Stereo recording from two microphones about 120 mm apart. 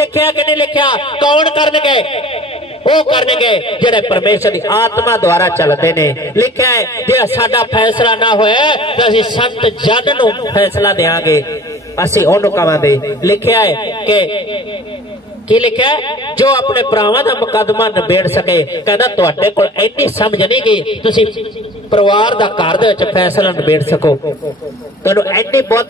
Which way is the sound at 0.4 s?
40° left (ahead or behind).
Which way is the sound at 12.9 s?
25° left (ahead or behind).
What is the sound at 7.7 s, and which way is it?
A man's voice, 40° left (ahead or behind).